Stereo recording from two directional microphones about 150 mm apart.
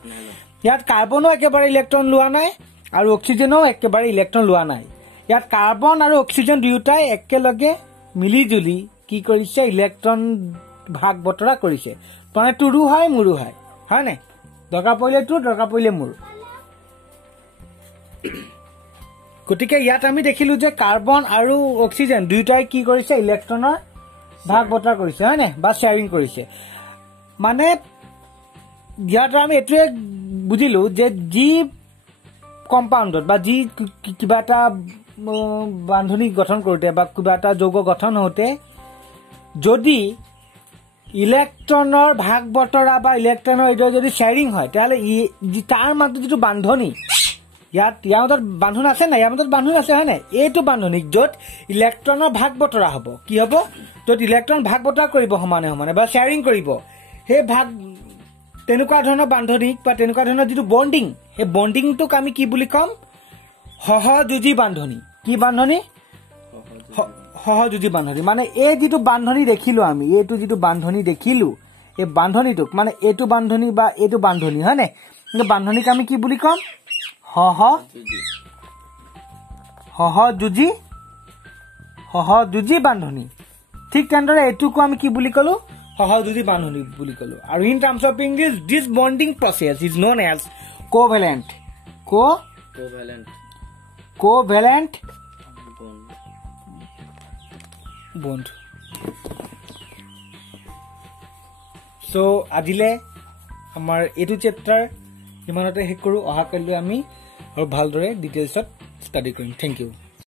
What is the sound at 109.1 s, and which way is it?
Speech, 55° left (ahead or behind).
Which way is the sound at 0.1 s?
45° left (ahead or behind).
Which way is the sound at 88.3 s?
50° left (ahead or behind).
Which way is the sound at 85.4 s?
30° left (ahead or behind).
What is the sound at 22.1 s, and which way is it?
Speech, 50° left (ahead or behind).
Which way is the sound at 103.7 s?
60° left (ahead or behind).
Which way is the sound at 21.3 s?
55° left (ahead or behind).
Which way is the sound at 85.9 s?
50° left (ahead or behind).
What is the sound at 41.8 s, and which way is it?
Speech, 35° left (ahead or behind).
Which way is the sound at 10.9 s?
40° left (ahead or behind).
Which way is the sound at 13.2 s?
45° left (ahead or behind).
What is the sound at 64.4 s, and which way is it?
Speech, 45° left (ahead or behind).